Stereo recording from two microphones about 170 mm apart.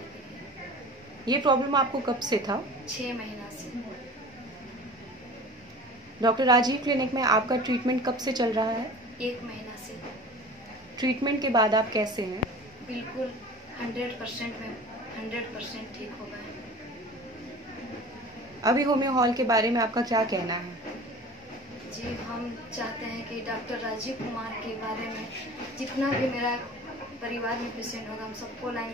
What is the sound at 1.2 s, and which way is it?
A woman's voice, 25° right (ahead or behind).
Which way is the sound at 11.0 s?
25° right (ahead or behind).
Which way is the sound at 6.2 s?
25° right (ahead or behind).